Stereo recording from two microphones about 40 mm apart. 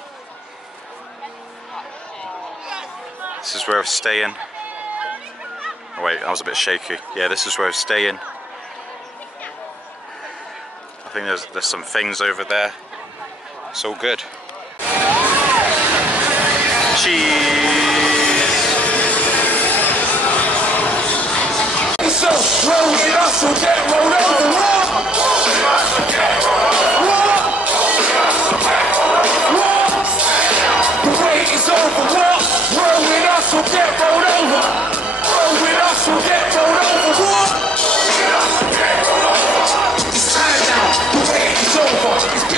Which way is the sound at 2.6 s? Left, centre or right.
Centre.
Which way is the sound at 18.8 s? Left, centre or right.
Left.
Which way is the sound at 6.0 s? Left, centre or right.
Centre.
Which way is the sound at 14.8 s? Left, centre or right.
Right.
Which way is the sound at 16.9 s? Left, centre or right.
Centre.